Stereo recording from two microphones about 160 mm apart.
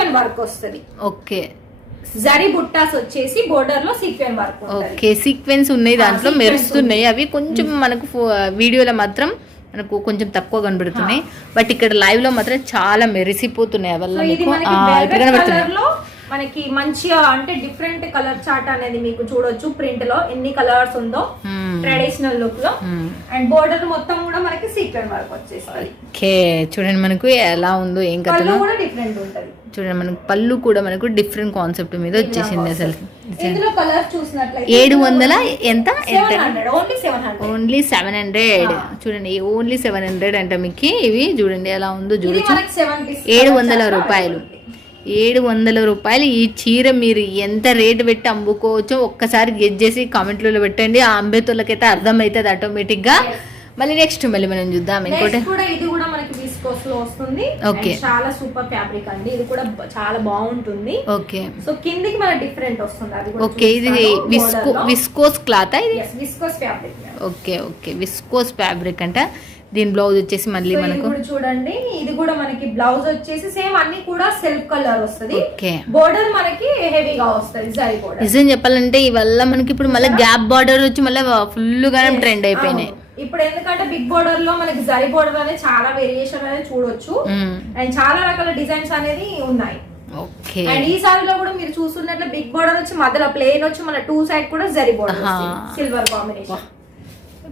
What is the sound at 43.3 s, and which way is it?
Speech, centre (ahead or behind).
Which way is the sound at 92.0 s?
15° right (ahead or behind).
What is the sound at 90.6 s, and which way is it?
A woman's voice, centre (ahead or behind).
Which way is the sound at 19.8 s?
15° right (ahead or behind).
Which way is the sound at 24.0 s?
15° right (ahead or behind).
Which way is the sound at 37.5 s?
5° left (ahead or behind).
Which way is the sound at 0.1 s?
35° right (ahead or behind).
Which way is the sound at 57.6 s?
Centre (ahead or behind).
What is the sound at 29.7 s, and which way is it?
Speech, centre (ahead or behind).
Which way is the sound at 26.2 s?
Centre (ahead or behind).